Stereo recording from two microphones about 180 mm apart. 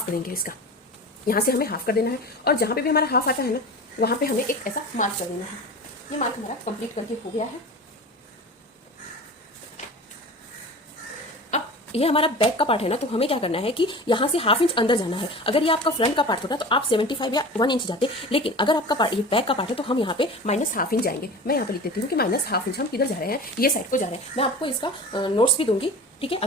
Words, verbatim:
करेंगे इसका। यहाँ से हमें हाफ कर देना है और जहाँ पे भी हमारा हाफ आता है ना वहाँ पे हमें एक ऐसा मार्क कर देना है। ये मार्क हमारा कंप्लीट करके हो गया है। अब ये हमारा बैक का पार्ट है ना, तो हमें क्या करना है कि यहाँ से हाफ इंच अंदर जाना है। अगर ये आपका फ्रंट का पार्ट होता तो आप पचहत्तर या वन इंच जाते, लेकिन अगर आपका पार्ट ये बैक का पार्ट है तो हम यहाँ पे माइनस हाफ इंच जाएंगे। मैं यहाँ पे लिख देती हूँ कि माइनस हाफ इंच हम किधर जा रहे हैं, ये साइड को जा रहे हैं। मैं आपको इसका नोट्स भी दूंगी, ठीक है।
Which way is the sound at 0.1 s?
50° left (ahead or behind).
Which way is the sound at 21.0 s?
55° left (ahead or behind).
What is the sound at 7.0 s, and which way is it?
Speech, 40° left (ahead or behind).